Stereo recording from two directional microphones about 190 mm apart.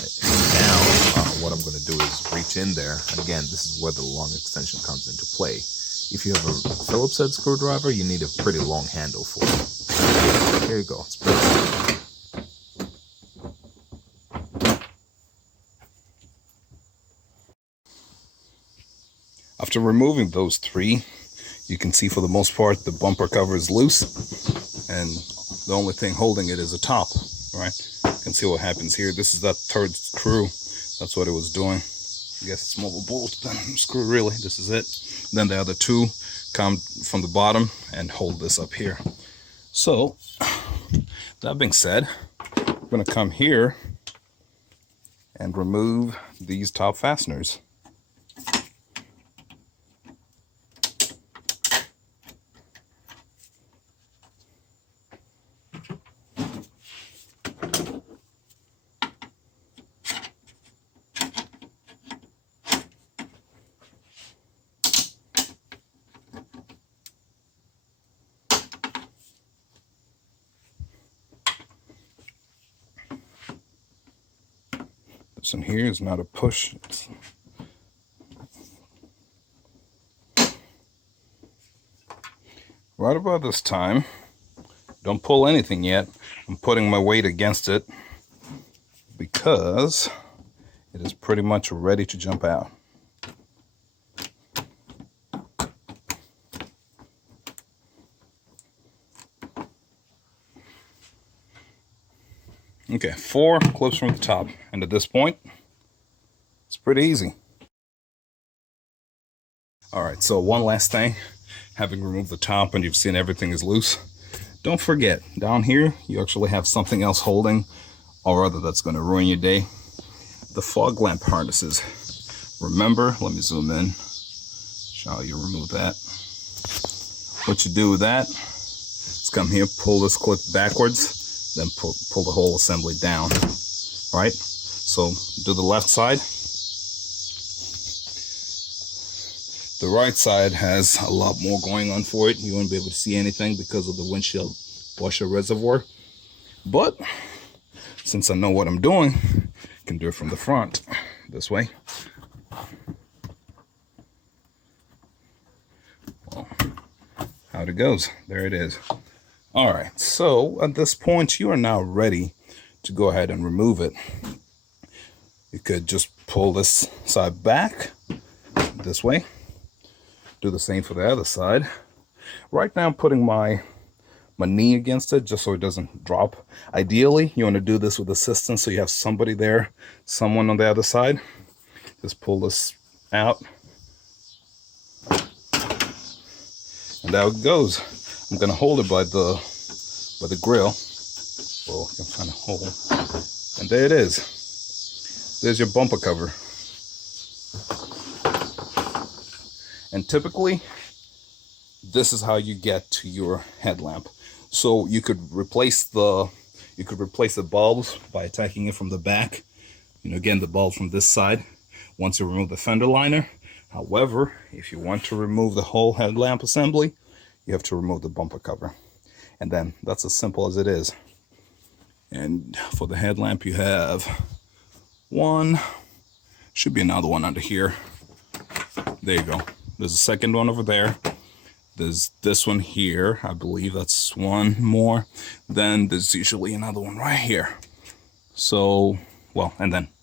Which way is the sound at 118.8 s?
20° right (ahead or behind).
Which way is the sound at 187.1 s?
5° right (ahead or behind).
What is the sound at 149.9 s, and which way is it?
Speech, 5° left (ahead or behind).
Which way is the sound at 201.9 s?
25° left (ahead or behind).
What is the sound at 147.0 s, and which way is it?
Speech, 5° left (ahead or behind).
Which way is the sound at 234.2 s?
15° left (ahead or behind).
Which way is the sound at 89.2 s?
5° left (ahead or behind).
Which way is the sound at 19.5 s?
5° left (ahead or behind).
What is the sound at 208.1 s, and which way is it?
Speech, 40° right (ahead or behind).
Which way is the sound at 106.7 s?
10° left (ahead or behind).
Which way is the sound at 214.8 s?
Centre (ahead or behind).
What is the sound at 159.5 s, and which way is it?
Speech, 35° right (ahead or behind).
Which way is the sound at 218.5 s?
20° left (ahead or behind).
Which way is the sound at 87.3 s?
5° left (ahead or behind).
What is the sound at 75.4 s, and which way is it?
Speech, 10° left (ahead or behind).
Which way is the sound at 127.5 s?
15° right (ahead or behind).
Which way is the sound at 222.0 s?
25° left (ahead or behind).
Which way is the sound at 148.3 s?
20° left (ahead or behind).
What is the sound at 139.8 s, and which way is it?
Speech, 25° left (ahead or behind).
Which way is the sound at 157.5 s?
5° right (ahead or behind).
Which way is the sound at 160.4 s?
5° left (ahead or behind).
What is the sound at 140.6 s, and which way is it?
Speech, 50° left (ahead or behind).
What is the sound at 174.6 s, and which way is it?
Speech, 5° right (ahead or behind).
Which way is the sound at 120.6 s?
15° right (ahead or behind).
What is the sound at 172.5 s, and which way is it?
Speech, 5° right (ahead or behind).